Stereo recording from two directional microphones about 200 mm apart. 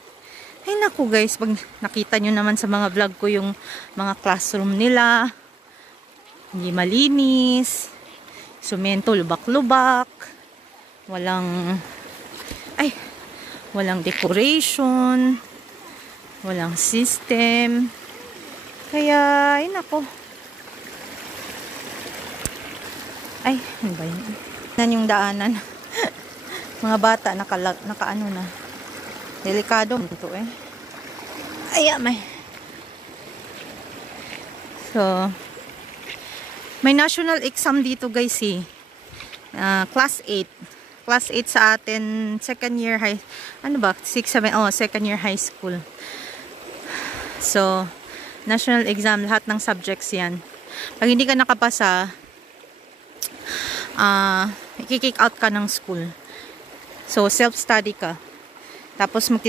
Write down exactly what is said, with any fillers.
Ay naku guys, pag nakita nyo naman sa mga vlog ko yung mga classroom nila, hindi malinis, semento lubak-lubak, walang ay walang decoration, walang system. Kaya ay nako, ay ano ba yun? Yan yung daanan. Mga bata naka, naka ano na, delikado ito eh. Ay may so may national exam dito guys eh. Uh, class eight. Class eight sa atin, second year high, ano ba? six, seven, oh, second year high school. So, national exam, lahat ng subjects yan. Pag hindi ka nakapasa, uh, i-kick out ka ng school. So, self-study ka. Tapos, mag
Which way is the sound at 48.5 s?
10° left (ahead or behind).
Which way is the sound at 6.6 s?
10° left (ahead or behind).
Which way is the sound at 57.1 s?
10° left (ahead or behind).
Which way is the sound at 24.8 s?
10° left (ahead or behind).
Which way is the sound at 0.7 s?
5° left (ahead or behind).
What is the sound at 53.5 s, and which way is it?
Speech, centre (ahead or behind).